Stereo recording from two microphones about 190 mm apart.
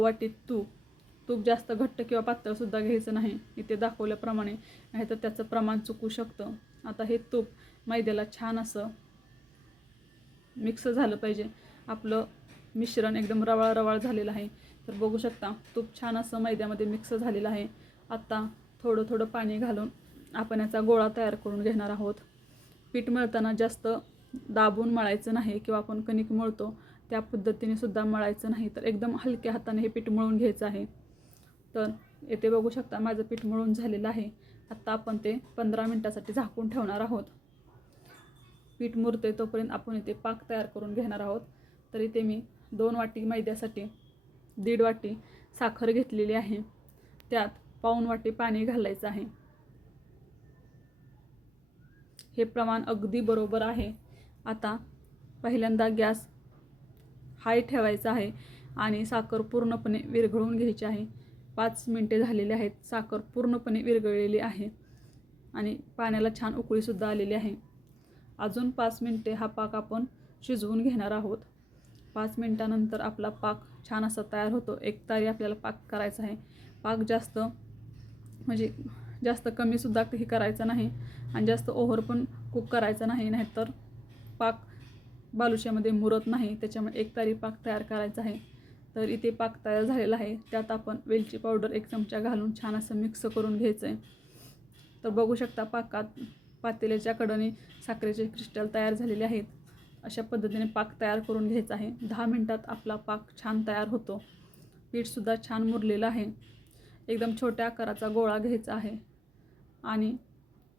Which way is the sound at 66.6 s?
Centre (ahead or behind).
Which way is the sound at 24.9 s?
Centre (ahead or behind).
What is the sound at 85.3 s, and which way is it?
Speech, 5° left (ahead or behind).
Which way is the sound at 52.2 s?
Centre (ahead or behind).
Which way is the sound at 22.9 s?
Centre (ahead or behind).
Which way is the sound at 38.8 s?
5° right (ahead or behind).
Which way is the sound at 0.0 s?
Centre (ahead or behind).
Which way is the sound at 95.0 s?
5° left (ahead or behind).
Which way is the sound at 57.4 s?
Centre (ahead or behind).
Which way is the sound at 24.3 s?
20° right (ahead or behind).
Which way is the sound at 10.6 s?
5° right (ahead or behind).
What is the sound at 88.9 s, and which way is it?
A woman's voice, 5° left (ahead or behind).